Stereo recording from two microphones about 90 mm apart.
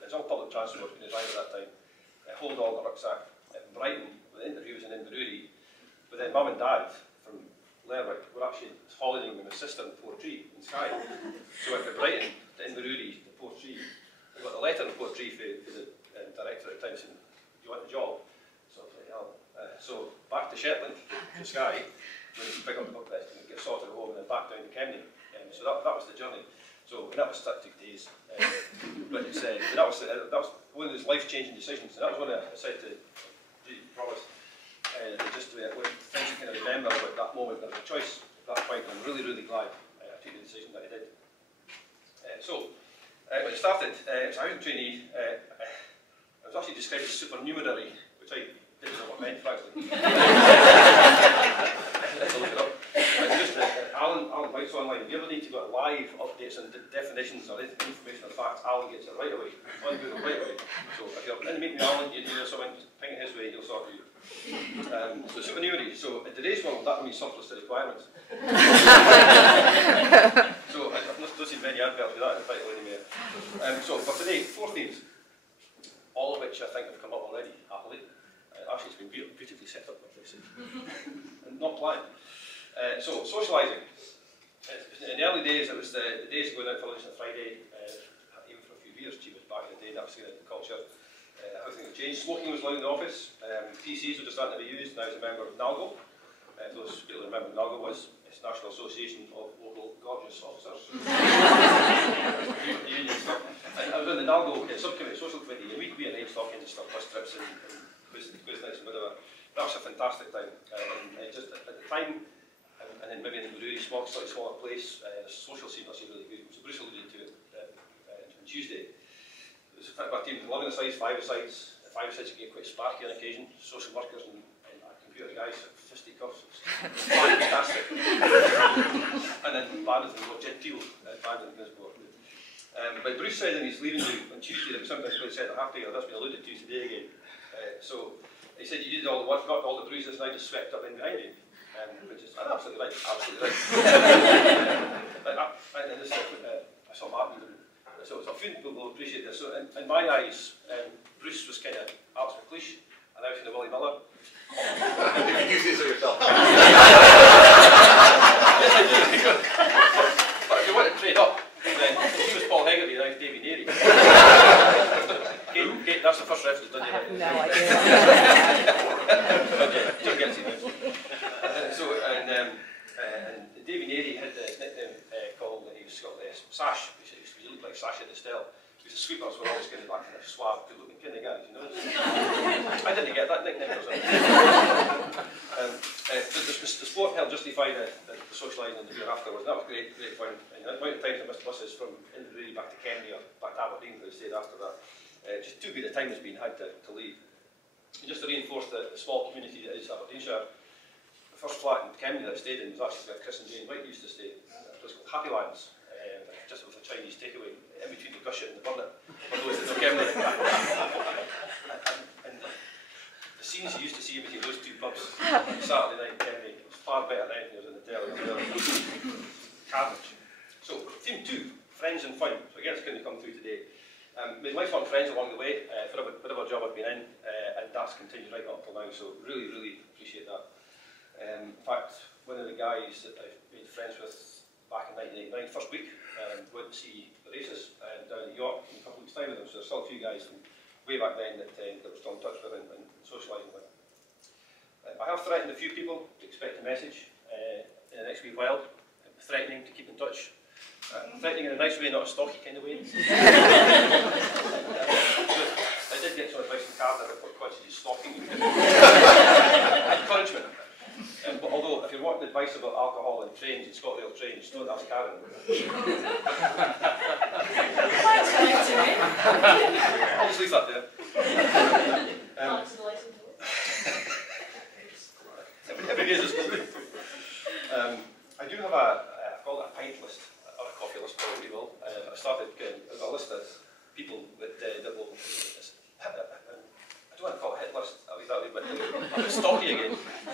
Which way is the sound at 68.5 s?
25° right (ahead or behind).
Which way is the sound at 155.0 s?
15° left (ahead or behind).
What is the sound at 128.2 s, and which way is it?
Speech, 25° left (ahead or behind).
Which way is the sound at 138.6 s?
Centre (ahead or behind).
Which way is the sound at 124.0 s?
5° left (ahead or behind).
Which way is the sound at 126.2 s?
20° right (ahead or behind).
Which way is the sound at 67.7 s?
10° left (ahead or behind).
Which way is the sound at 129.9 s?
10° left (ahead or behind).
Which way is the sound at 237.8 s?
5° left (ahead or behind).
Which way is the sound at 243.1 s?
5° left (ahead or behind).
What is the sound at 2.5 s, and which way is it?
A man's voice, centre (ahead or behind).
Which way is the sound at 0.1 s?
5° left (ahead or behind).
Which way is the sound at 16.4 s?
5° left (ahead or behind).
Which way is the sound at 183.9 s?
20° left (ahead or behind).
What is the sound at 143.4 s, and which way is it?
Speech, 15° left (ahead or behind).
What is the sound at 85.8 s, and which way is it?
Speech, 5° left (ahead or behind).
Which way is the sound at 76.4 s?
5° left (ahead or behind).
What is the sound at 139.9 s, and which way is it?
Speech, 10° left (ahead or behind).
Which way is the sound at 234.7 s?
5° left (ahead or behind).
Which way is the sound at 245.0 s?
Centre (ahead or behind).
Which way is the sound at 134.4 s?
5° left (ahead or behind).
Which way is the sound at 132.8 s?
5° left (ahead or behind).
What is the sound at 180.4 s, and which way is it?
A man's voice, 5° left (ahead or behind).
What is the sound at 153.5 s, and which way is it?
A man's voice, 5° right (ahead or behind).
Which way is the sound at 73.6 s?
Centre (ahead or behind).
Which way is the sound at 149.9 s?
5° left (ahead or behind).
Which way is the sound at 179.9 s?
5° right (ahead or behind).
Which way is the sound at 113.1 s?
5° left (ahead or behind).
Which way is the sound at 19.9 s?
Centre (ahead or behind).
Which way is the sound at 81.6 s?
Centre (ahead or behind).